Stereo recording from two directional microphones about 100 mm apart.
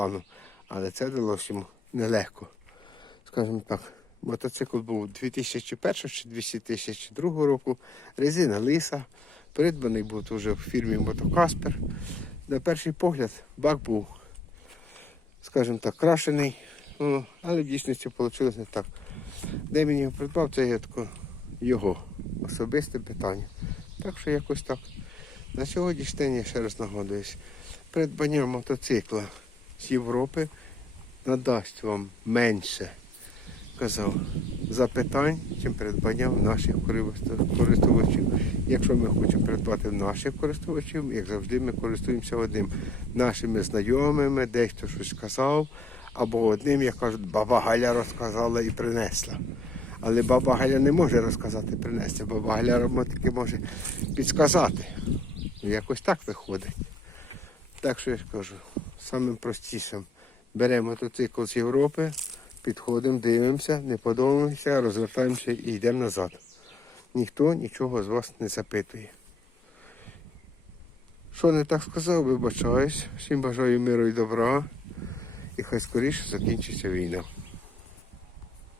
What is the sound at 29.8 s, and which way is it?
Speech, 15° left (ahead or behind).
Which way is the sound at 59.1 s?
25° left (ahead or behind).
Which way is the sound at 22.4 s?
35° left (ahead or behind).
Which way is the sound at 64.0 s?
40° left (ahead or behind).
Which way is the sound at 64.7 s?
15° left (ahead or behind).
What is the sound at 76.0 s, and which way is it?
Speech, 15° left (ahead or behind).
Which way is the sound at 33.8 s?
20° left (ahead or behind).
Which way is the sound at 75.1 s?
30° left (ahead or behind).